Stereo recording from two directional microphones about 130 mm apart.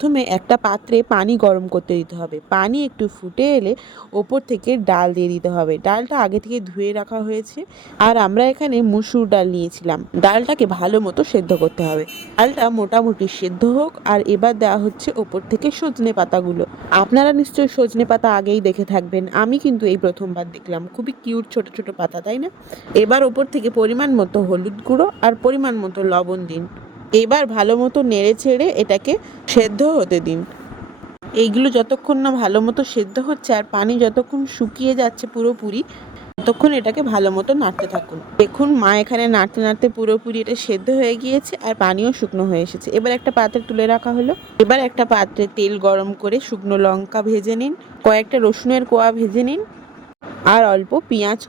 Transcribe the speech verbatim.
প্রথমে একটা পাত্রে পানি গরম করতে দিতে হবে। পানি একটু ফুটে এলে ওপর থেকে ডাল দিয়ে দিতে হবে। ডালটা আগে থেকে ধুয়ে রাখা হয়েছে, আর আমরা এখানে মুসুর ডাল নিয়েছিলাম। ডালটাকে ভালো মতো সেদ্ধ করতে হবে। ডালটা মোটামুটি সেদ্ধ হোক, আর এবার দেওয়া হচ্ছে ওপর থেকে সজনে পাতাগুলো। আপনারা নিশ্চয়ই সজনে পাতা আগেই দেখে থাকবেন, আমি কিন্তু এই প্রথমবার দেখলাম। খুবই কিউট ছোট ছোট পাতা, তাই না? এবার ওপর থেকে পরিমাণ মতো হলুদ গুঁড়ো আর পরিমাণ মতো লবণ দিন। এবার ভালো মতো নেড়ে ছেড়ে এটাকে সেদ্ধ হতে দিন। এইগুলো যতক্ষণ না ভালো মতো সেদ্ধ হচ্ছে আর পানি যতক্ষণ শুকিয়ে যাচ্ছে পুরোপুরি, ততক্ষণ এটাকে ভালো মতো নাড়তে থাকুন। দেখুন মা এখানে নাড়তে নাড়তে পুরোপুরি এটা সেদ্ধ হয়ে গিয়েছে আর পানিও শুকনো হয়ে এসেছে। এবার একটা পাত্রে তুলে রাখা হলো। এবার একটা পাত্রে তেল গরম করে শুকনো লঙ্কা ভেজে নিন, কয়েকটা রসুনের কোয়া ভেজে নিন, আর অল্প পেঁয়াজ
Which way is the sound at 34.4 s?
40° right (ahead or behind).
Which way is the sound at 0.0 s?
50° right (ahead or behind).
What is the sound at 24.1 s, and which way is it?
Speech, 40° right (ahead or behind).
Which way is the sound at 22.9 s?
55° right (ahead or behind).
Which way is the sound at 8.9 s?
35° right (ahead or behind).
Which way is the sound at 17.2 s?
45° right (ahead or behind).